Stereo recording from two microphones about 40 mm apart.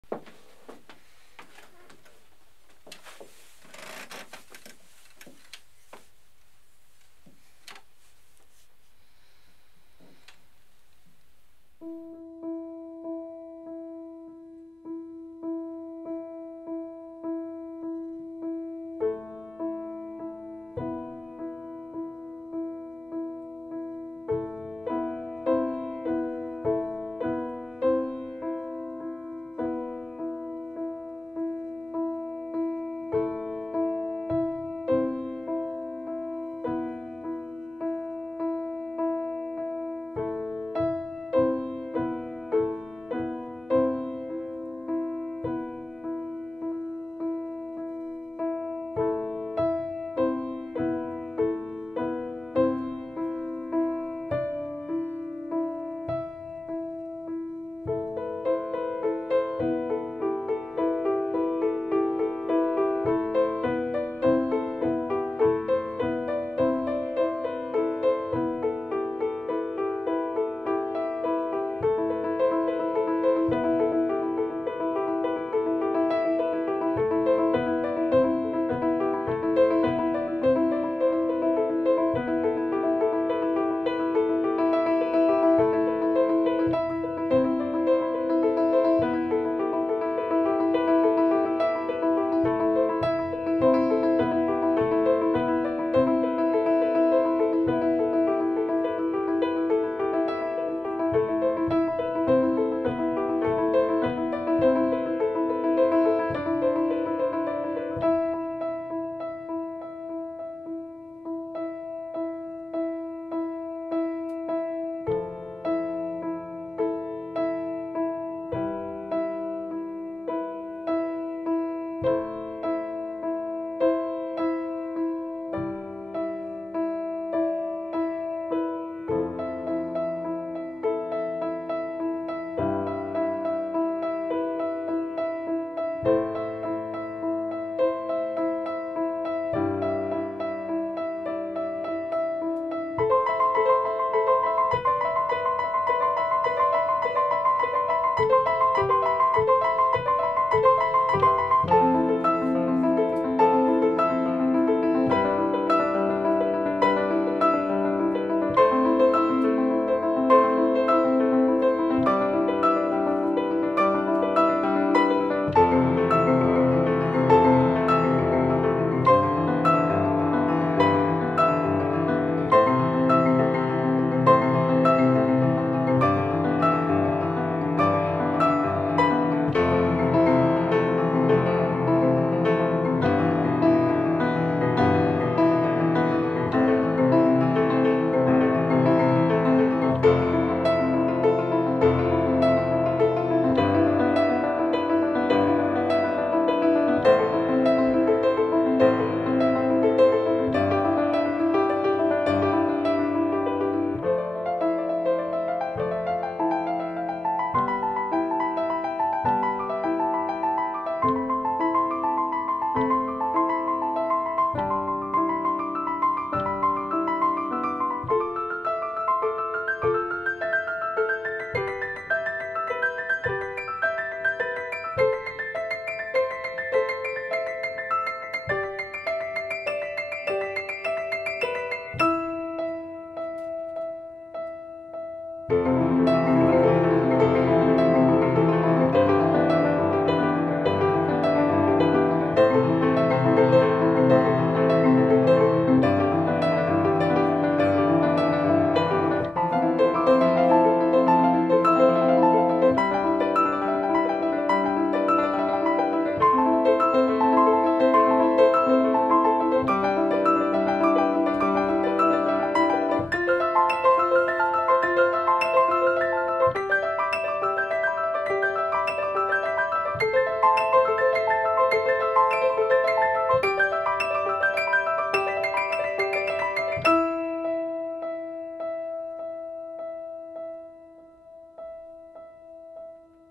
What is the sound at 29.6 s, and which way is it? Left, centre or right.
Music, centre.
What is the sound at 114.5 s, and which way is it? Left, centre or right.
Music, centre.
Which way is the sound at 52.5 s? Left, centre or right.
Left.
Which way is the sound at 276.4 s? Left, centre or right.
Left.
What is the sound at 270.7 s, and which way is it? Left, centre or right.
Marimba, left.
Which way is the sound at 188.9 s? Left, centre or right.
Left.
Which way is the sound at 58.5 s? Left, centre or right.
Centre.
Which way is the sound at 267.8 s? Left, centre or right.
Centre.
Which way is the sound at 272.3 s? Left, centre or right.
Centre.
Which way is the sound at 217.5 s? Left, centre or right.
Centre.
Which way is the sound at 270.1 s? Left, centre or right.
Left.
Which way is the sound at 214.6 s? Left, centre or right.
Left.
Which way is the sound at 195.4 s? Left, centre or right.
Left.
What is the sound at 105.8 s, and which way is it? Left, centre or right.
Music, left.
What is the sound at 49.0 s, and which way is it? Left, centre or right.
Music, centre.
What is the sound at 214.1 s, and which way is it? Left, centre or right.
Music, centre.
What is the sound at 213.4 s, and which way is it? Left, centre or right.
Music, centre.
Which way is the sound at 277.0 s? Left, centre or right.
Centre.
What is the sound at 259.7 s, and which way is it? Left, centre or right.
Music, left.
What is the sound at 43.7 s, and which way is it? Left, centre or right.
Music, left.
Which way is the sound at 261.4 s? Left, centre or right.
Left.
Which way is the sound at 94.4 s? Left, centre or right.
Centre.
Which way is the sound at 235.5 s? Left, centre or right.
Left.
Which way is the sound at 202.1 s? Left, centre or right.
Left.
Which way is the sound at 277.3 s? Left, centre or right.
Centre.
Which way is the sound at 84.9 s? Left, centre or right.
Left.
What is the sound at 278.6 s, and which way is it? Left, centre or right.
Music, centre.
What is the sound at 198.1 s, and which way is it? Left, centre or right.
Music, left.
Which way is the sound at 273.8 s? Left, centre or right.
Centre.